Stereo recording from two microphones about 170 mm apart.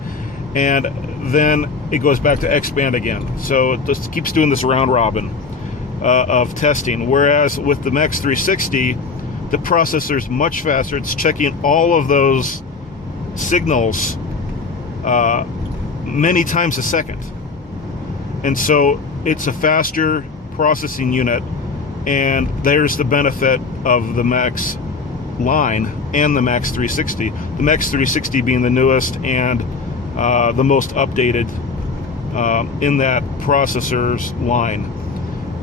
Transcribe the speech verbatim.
and then it goes back to X-band again. So it just keeps doing this round robin uh, of testing. Whereas with the Max three sixty, the processor's much faster. It's checking all of those signals uh, many times a second. And so it's a faster processing unit, and there's the benefit of the Max line and the Max three sixty. The Max three sixty being the newest and uh, the most updated uh, in that processor's line.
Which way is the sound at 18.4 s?
55° left (ahead or behind).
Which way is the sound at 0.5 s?
50° left (ahead or behind).